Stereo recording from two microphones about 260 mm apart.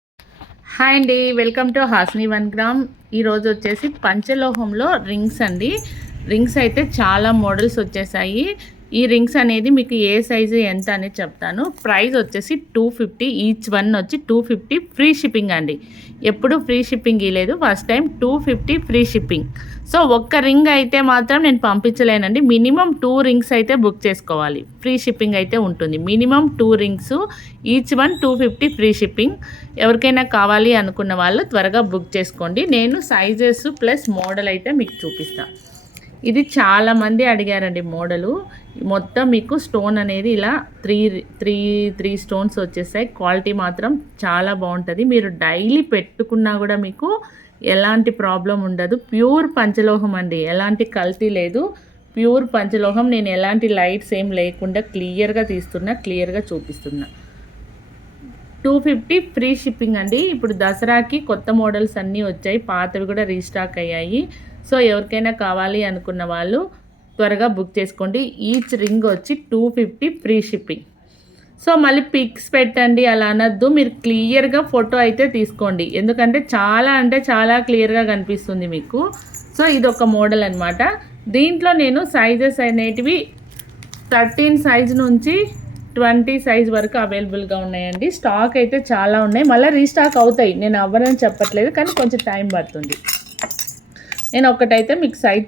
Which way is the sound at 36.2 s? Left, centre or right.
Centre.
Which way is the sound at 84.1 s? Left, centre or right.
Centre.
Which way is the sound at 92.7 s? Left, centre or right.
Centre.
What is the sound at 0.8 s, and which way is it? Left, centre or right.
A woman's voice, centre.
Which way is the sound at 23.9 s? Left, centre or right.
Centre.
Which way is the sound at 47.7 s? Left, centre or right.
Centre.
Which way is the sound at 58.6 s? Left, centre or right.
Centre.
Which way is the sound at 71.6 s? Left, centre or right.
Centre.